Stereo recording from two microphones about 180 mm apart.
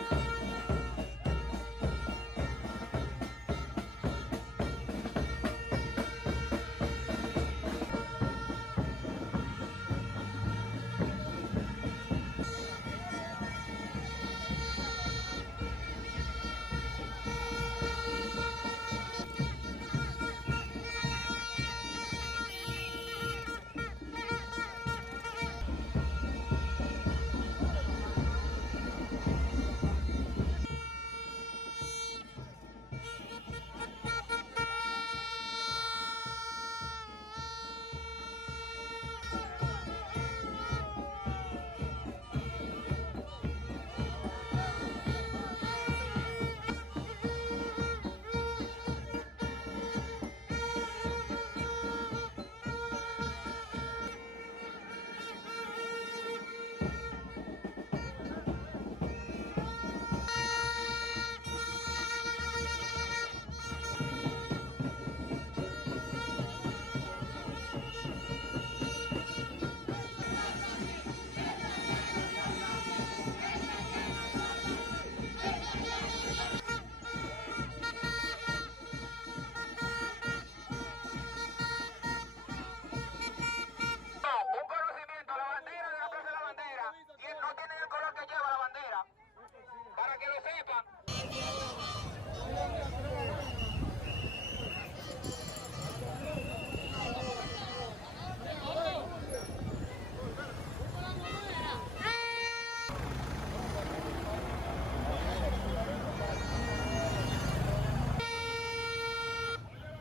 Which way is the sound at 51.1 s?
35° right (ahead or behind).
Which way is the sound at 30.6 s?
40° left (ahead or behind).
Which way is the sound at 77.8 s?
Centre (ahead or behind).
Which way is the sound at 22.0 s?
Centre (ahead or behind).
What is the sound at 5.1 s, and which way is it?
Music, centre (ahead or behind).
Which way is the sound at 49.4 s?
Centre (ahead or behind).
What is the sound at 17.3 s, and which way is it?
Music, centre (ahead or behind).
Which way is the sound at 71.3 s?
65° left (ahead or behind).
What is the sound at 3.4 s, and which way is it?
Music, centre (ahead or behind).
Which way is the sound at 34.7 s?
Centre (ahead or behind).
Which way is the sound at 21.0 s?
5° right (ahead or behind).